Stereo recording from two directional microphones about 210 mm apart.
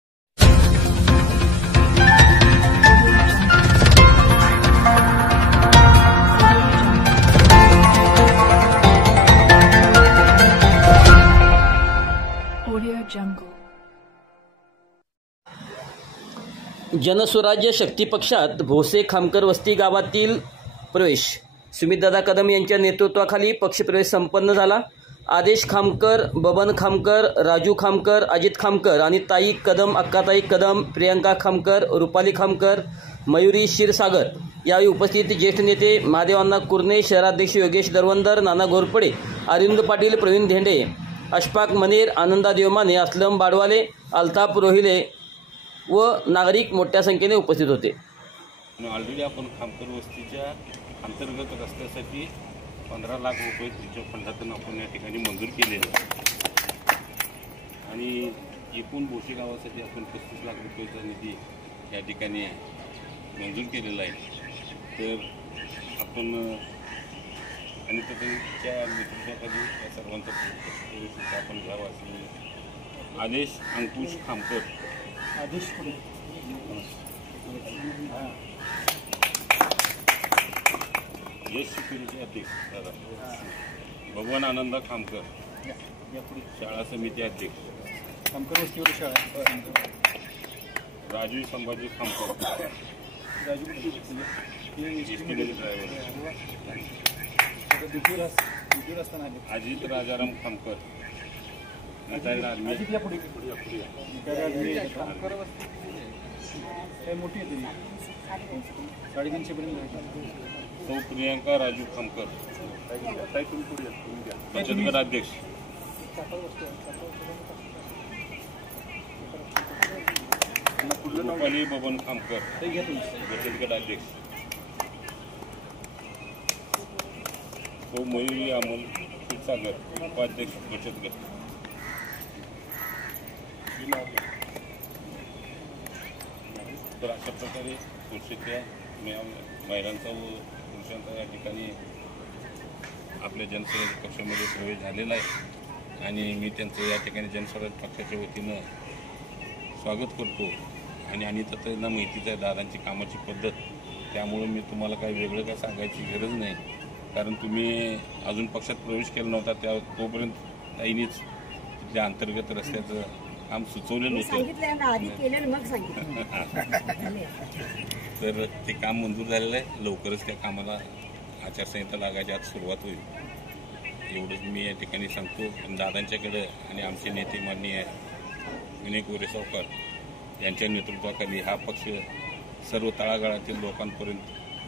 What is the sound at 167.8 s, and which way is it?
Speech, 50° right (ahead or behind).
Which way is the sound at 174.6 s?
50° right (ahead or behind).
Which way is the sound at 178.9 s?
45° right (ahead or behind).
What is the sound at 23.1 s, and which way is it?
A man's voice, 15° right (ahead or behind).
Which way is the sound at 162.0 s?
20° right (ahead or behind).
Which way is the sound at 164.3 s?
45° left (ahead or behind).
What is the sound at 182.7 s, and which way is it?
Speech, 20° right (ahead or behind).